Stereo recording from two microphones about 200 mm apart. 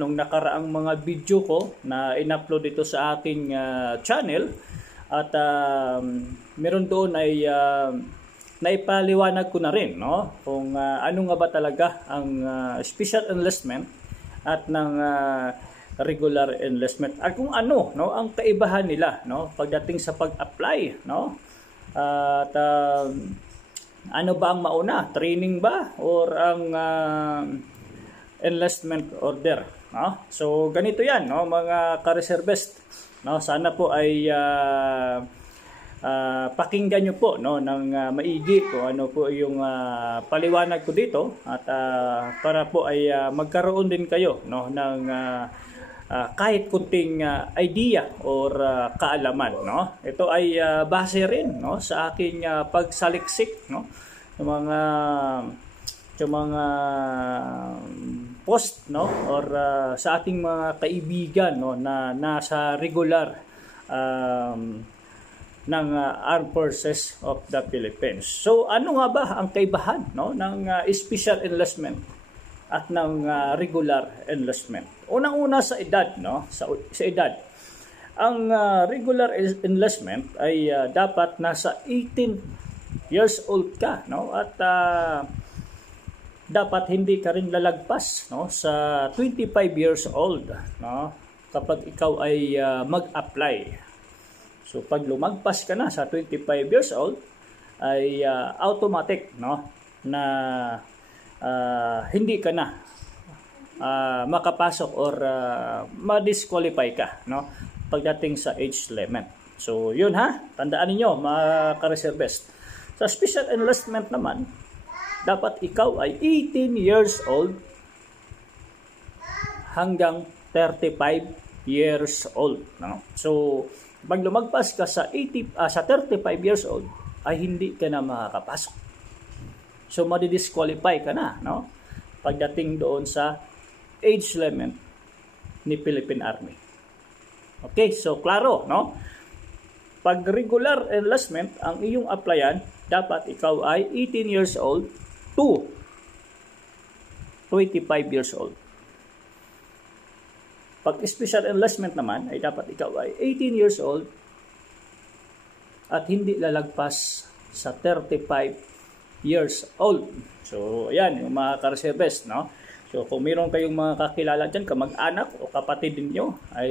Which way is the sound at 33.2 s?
5° right (ahead or behind).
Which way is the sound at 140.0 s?
5° left (ahead or behind).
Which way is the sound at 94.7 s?
5° right (ahead or behind).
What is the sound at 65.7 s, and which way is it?
Speech, centre (ahead or behind).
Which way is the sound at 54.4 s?
20° right (ahead or behind).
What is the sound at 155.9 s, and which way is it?
Speech, 5° right (ahead or behind).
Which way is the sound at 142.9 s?
Centre (ahead or behind).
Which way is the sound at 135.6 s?
5° right (ahead or behind).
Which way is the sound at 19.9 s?
5° left (ahead or behind).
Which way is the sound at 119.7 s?
10° right (ahead or behind).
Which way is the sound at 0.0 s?
5° left (ahead or behind).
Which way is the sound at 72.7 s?
Centre (ahead or behind).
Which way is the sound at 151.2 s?
10° right (ahead or behind).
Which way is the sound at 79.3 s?
10° left (ahead or behind).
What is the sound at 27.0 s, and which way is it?
Speech, 5° right (ahead or behind).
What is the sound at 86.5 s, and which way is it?
Speech, 5° left (ahead or behind).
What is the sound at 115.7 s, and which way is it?
Speech, 5° right (ahead or behind).